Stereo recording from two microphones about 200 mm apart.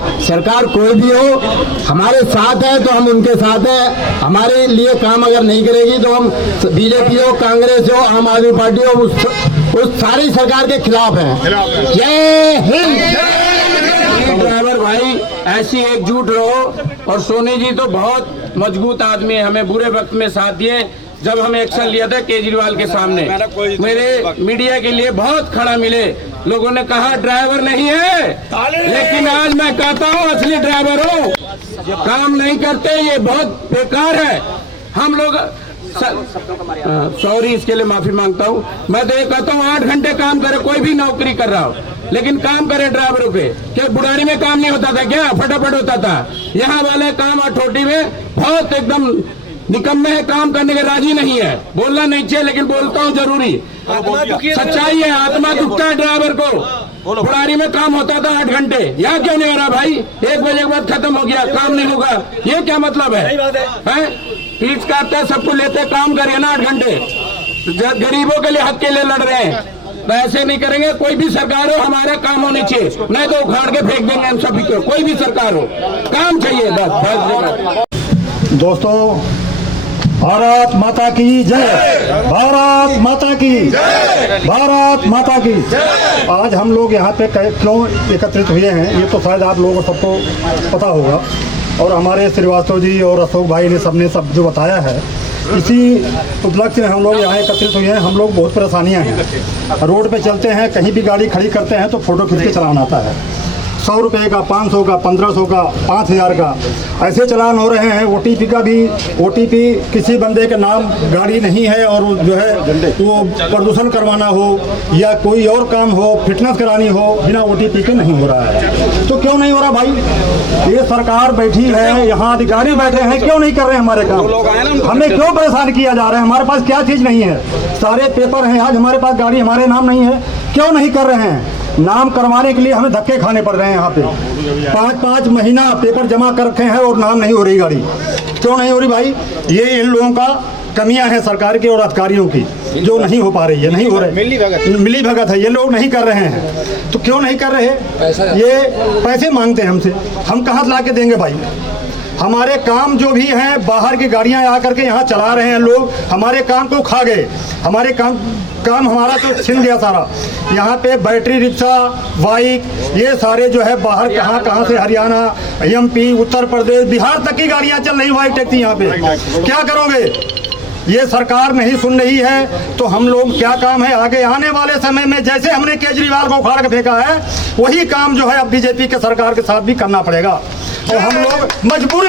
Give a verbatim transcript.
सरकार कोई भी हो हमारे साथ है तो हम उनके साथ हैं। हमारे लिए काम अगर नहीं करेगी तो हम बीजेपी हो, कांग्रेस हो, आम आदमी पार्टी हो, उस, उस सारी सरकार के खिलाफ हैं। जय हिंद। ड्राइवर भाई ऐसी एकजुट रहो। और सोनी जी तो बहुत मजबूत आदमी है, हमें बुरे वक्त में साथ दिए। जब हम एक्शन लिया था केजरीवाल के सामने, मेरे मीडिया के लिए बहुत खड़ा मिले। लोगों ने कहा ड्राइवर नहीं है, लेकिन आज मैं कहता हूँ असली ड्राइवर हो। काम नहीं करते, ये बहुत बेकार है। हम लोग सॉरी इसके लिए माफी मांगता हूँ। मैं तो ये कहता हूँ आठ घंटे काम करे, कोई भी नौकरी कर रहा हो, लेकिन काम करे ड्राइवरों पे। क्या बुढ़ारी में काम नहीं होता था क्या? फटाफट होता था। यहाँ वाले काम अठोटी में बहुत एकदम निकम्मे है, काम करने के राजी नहीं है। बोलना नहीं चाहिए लेकिन बोलता हूँ जरूरी। सच्चाई है, आत्मा दुखता है ड्राइवर को। बुढ़ारी में काम होता था आठ घंटे, यहाँ क्यों नहीं हो रहा भाई? एक बजे के बाद खत्म हो गया, काम नहीं होगा, ये क्या मतलब है? हैं? फीस काटते हैं, सबको लेते, काम करिए ना आठ घंटे। गरीबों के लिए हक के लिए लड़ रहे हैं, तो ऐसे नहीं करेंगे। कोई भी सरकार हो हमारा काम होनी चाहिए, नहीं तो उखाड़ के फेंक देंगे हम सभी को। कोई भी सरकार हो, काम चाहिए बस। दोस्तों, भारत माता की जय, भारत माता की जय, भारत माता की जय। आज हम लोग यहाँ पे क्यों एकत्रित हुए हैं ये तो शायद आप लोगों को सबको पता होगा, और हमारे श्रीवास्तव जी और अशोक भाई ने सबने सब जो बताया है, इसी उपलक्ष्य में हम लोग यहाँ एकत्रित हुए हैं। हम लोग बहुत परेशानियाँ हैं, रोड पे चलते हैं, कहीं भी गाड़ी खड़ी करते हैं तो फोटो खींच के चलान आता है। सौ रुपये का, पाँच सौ का, पंद्रह सौ का, पाँच हज़ार का, ऐसे चलान हो रहे हैं। ओटीपी का भी, ओटीपी किसी बंदे के नाम गाड़ी नहीं है और जो है वो प्रदूषण करवाना हो या कोई और काम हो, फिटनेस करानी हो, बिना ओटीपी के नहीं हो रहा है। तो क्यों नहीं हो रहा भाई? ये सरकार बैठी है, यहाँ अधिकारी बैठे हैं, क्यों नहीं कर रहे हैं हमारे काम? हमें क्यों परेशान किया जा रहा है? हमारे पास क्या चीज़ नहीं है? सारे पेपर हैं, आज हमारे पास गाड़ी हमारे नाम नहीं है, क्यों नहीं कर रहे हैं? नाम करवाने के लिए हमें धक्के खाने पड़ रहे हैं। यहाँ पे पाँच पाँच महीना पेपर जमा कर रखे हैं और नाम नहीं हो रही गाड़ी। क्यों नहीं हो रही भाई? ये इन लोगों का कमियां हैं सरकार की और अधिकारियों की, जो नहीं हो पा रही है, नहीं हो रहे, मिली भगत मिली भगत है, ये लोग नहीं कर रहे हैं। तो क्यों नहीं कर रहे? ये पैसे मांगते हैं हमसे, हम कहाँ से ला के देंगे भाई? हमारे काम जो भी हैं, बाहर की गाड़ियां आकर के यहाँ चला रहे हैं लोग, हमारे काम को खा गए। हमारे काम काम हमारा तो छिन गया सारा। यहाँ पे बैटरी रिक्शा, बाइक, ये सारे जो है बाहर कहाँ कहाँ से, हरियाणा, एमपी, उत्तर प्रदेश, बिहार तक की गाड़ियाँ चल रही, बाइक टैक्सी यहाँ पे। क्या करोगे? ये सरकार नहीं सुन रही है तो हम लोग क्या काम है? आगे आने वाले समय में जैसे हमने केजरीवाल को उखाड़ के फेंका है, वही काम जो है अब बीजेपी के सरकार के साथ भी करना पड़ेगा। और हम लोग मजबूर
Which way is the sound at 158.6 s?
15° left (ahead or behind).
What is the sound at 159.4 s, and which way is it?
A man's voice, 15° left (ahead or behind).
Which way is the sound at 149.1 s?
15° left (ahead or behind).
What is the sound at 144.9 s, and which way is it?
A man's voice, 15° left (ahead or behind).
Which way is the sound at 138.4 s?
25° left (ahead or behind).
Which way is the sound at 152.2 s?
20° left (ahead or behind).